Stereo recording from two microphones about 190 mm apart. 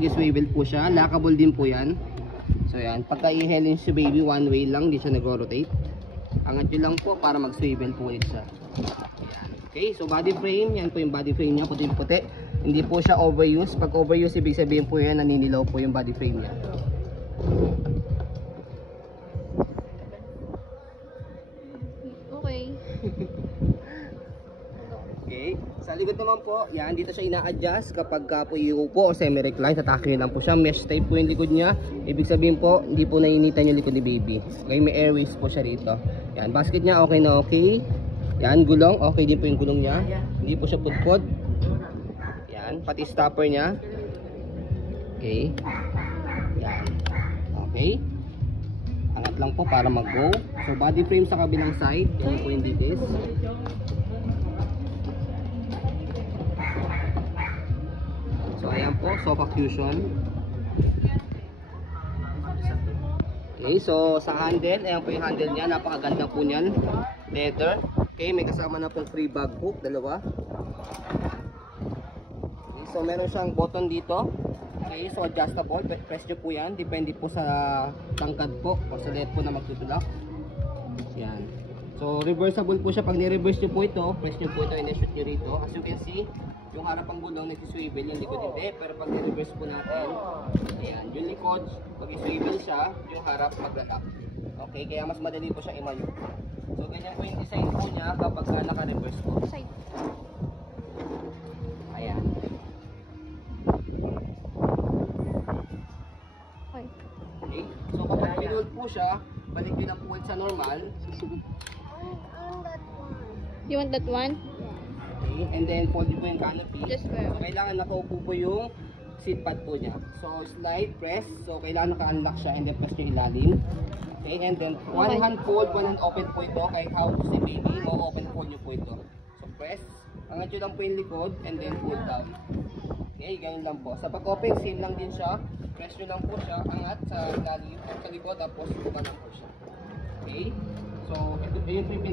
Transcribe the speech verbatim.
swivel po siya, lockable din po yan. So yan, pagka i-helin si baby, one way lang, di siya nag-rotate. Angat nyo lang po para mag-swivel po ulit siya. Okay, so body frame, yan po yung body frame niya, puti-puti. Hindi po siya overuse. Pag overuse, ibig sabihin po yan, naninilaw po yung body frame niya. Okay. Okay, sa likod naman po, yan, dito siya ina-adjust kapag ka po iupo o semi-recline, tatakin lang po siya. Mesh type po yung likod niya. Ibig sabihin po, hindi po nainitan yung likod ni baby. Okay, may airways po siya rito. Yan, basket niya okay na okay. Yan, gulong, okay din po yung gulong niya. Hindi po siya pudpod. Yan, pati stopper niya. Okay. Yan. Okay. Angat lang po para mag-go. So, body frame sa kabilang side. Yan po yung details. So, ayan po, sofa cushion. Okay, so sa handle, ayan po yung handle niya. Napakaganda po niyan. Leather. Okay, may kasama na pong free bag hook, dalawa. Okay, so meron siyang button dito. Okay, so adjustable, press nyo po yan. Depende po sa tangkad po o sa lead po na magtutulak. Yan. So reversible po siya. Pag ni-reverse nyo po ito, press nyo po ito, in-shoot nyo rito. As you can see, yung harapang gulong nag-swivel, yung likod hindi. Pero pag ni-reverse po natin, ayan, yung likod, mag-swivel siya, yung harap mag-lock. Okay, kaya mas madali po siya imayo. So ganyan po yung design po niya kapag naka-reverse po. Ayan. Okay. So kapag pinold po siya, balik nyo lang po sa normal. You want that one? Okay. And then fold po yung canopy. So kailangan nakaupo po yung seat pad po niya. So slide, press. So kailangan naka-unlock siya and then press nyo ilalim. Okay, and then one hand fold, one hand open po ito. Kahit how si baby, mo-open fold nyo po ito. So press, angat nyo lang po yung likod, and then fold down. Okay, ganyan lang po. Sa pag-open, same lang din siya. Press nyo lang po siya, angat sa lalim, sa likod, tapos buka lang po siya. Okay, so ito yung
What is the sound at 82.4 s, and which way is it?
Speech, 40° right (ahead or behind).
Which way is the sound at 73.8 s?
10° left (ahead or behind).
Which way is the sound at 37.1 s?
15° right (ahead or behind).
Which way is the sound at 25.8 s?
15° right (ahead or behind).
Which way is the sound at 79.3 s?
40° right (ahead or behind).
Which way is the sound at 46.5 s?
35° right (ahead or behind).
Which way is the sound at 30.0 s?
10° right (ahead or behind).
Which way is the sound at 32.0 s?
15° right (ahead or behind).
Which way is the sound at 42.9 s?
40° right (ahead or behind).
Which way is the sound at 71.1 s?
5° left (ahead or behind).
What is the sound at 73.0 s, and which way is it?
Speech, 15° right (ahead or behind).